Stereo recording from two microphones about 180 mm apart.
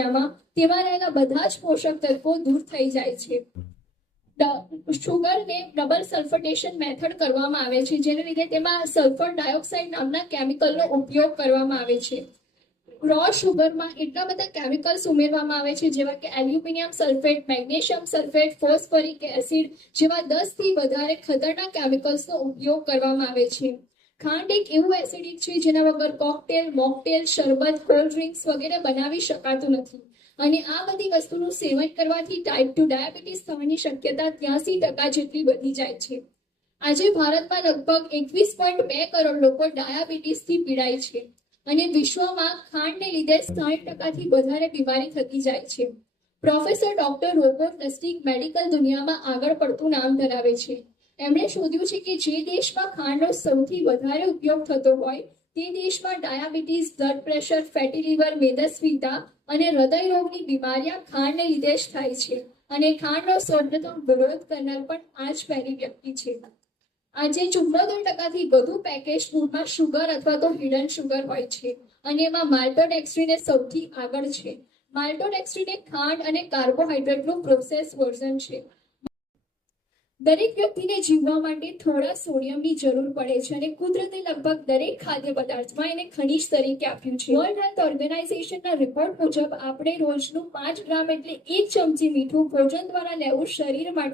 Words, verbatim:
તેમાં રહેલા બધા જ પોષક તત્વો દૂર થઈ જાય છે. શુગરને ડબલ સલ્ફેટેશન મેથડ કરવામાં આવે છે, જેને લીધે તેમાં સલ્ફર ડાયોક્સાઇડ નામના કેમિકલનો ઉપયોગ કરવામાં આવે છે. રો શુગરમાં એટલા બધા કેમિકલ્સ ઉમેરવામાં આવે છે, જેવા કે aluminium sulphate, magnesium sulphate, phosphoric acid જેવા દસ થી વધારે ખતરનાક કેમિકલ્સનો ઉપયોગ કરવામાં આવે છે. ખાંડ એક એવું એસિડિક છે જેના વગર કોકટેલ, મોકટેલ, શરબત, કોલ્ડ ડ્રિંક્સ વગેરે બનાવી શકાતું નથી. અને આ બધી વસ્તુનું સેવન કરવાથી ટાઈપ ટુ ડાયાબિટીસ થવાની શક્યતા ત્યાસી ટકા જેટલી વધી જાય છે. આજે ભારતમાં લગભગ એકવીસ પોઈન્ટ બે કરોડ લોકો ડાયાબિટીસથી પીડાય છે અને વિશ્વમાં ખાંડને લીધે સાઠ ટકાથી વધારે બીમારી થતી જાય છે. પ્રોફેસર ડોક્ટર રોબર્ટ લસ્ટિક મેડિકલ દુનિયામાં આગળ પડતું નામ ધરાવે છે. એમણે શોધ્યું છે કે જે દેશમાં ખાંડનો સૌથી વધારે ઉપયોગ થતો હોય તે દેશમાં diabetes, blood pressure, fatty liver, મેદસ્વીતા અને હૃદય રોગની બીમારીઓ ખાંડને લીધે જ થાય છે. અને ખાંડનો સૌપ્રથમ વિરોધ કરનાર પણ આ જ પહેલી વ્યક્તિ છે. આજે ચુમ્મોતેર ટકાથી વધુ પેકેજ ફૂડમાં શુગર અથવા તો હિડન શુગર હોય છે અને એમાં માલ્ટોડેક્સ્ટ્રીન સૌથી આગળ છે. માલ્ટોડેક્સ્ટ્રીન ખાંડ અને કાર્બોહાઈડ્રેટનું પ્રોસેસ વર્ઝન છે. દરેક વ્યક્તિને જીવવા માટે થોડા સોડિયમની જરૂર પડે છે અને કુદરતે લગભગ દરેક ખાદ્ય પદાર્થમાં એને ખનિજ તરીકે આપ્યું છે. વર્લ્ડ હેલ્થ ઓર્ગેનાઇઝેશનના રિપોર્ટ મુજબ આપણે રોજનું પાંચ ગ્રામ એટલે એક ચમચી મીઠું ભોજન દ્વારા લેવું શરીર માટે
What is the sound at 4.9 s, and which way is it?
A woman's voice, 65° left (ahead or behind).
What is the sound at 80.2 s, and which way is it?
A woman's voice, 55° left (ahead or behind).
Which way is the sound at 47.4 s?
65° left (ahead or behind).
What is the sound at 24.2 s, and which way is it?
A woman's voice, 65° left (ahead or behind).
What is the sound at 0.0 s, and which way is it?
A woman's voice, 60° left (ahead or behind).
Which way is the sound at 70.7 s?
65° left (ahead or behind).